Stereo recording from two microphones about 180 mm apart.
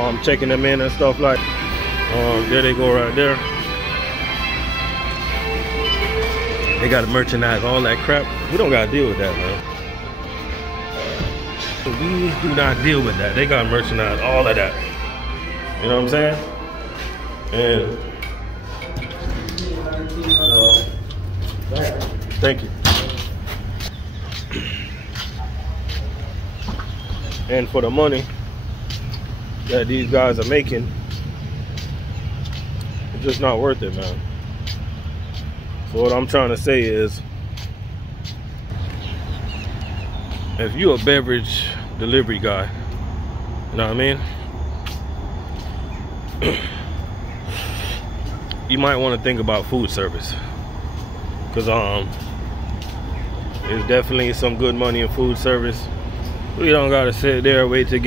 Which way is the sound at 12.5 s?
5° left (ahead or behind).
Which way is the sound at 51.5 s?
30° left (ahead or behind).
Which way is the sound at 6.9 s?
15° left (ahead or behind).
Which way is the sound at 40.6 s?
15° left (ahead or behind).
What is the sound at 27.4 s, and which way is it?
Speech, 20° left (ahead or behind).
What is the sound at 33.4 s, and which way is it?
Speech, 15° left (ahead or behind).